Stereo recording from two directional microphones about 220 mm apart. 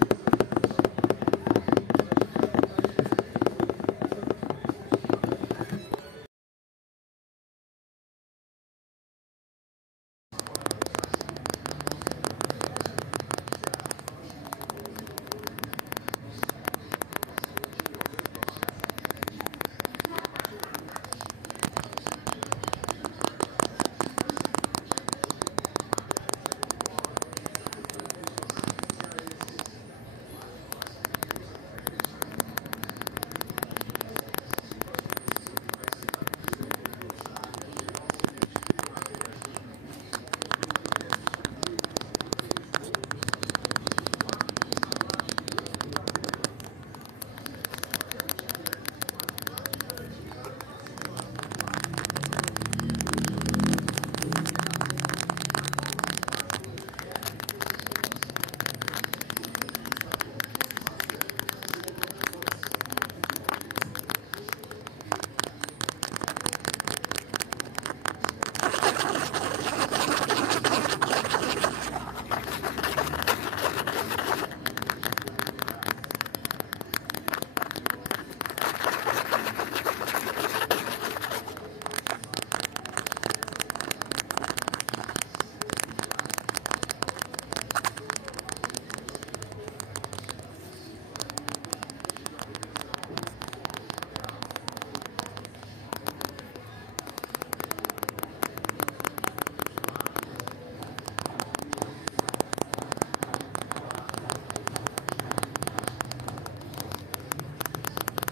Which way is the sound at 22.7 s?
35° right (ahead or behind).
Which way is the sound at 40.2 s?
50° right (ahead or behind).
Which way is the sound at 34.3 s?
55° left (ahead or behind).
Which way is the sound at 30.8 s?
50° left (ahead or behind).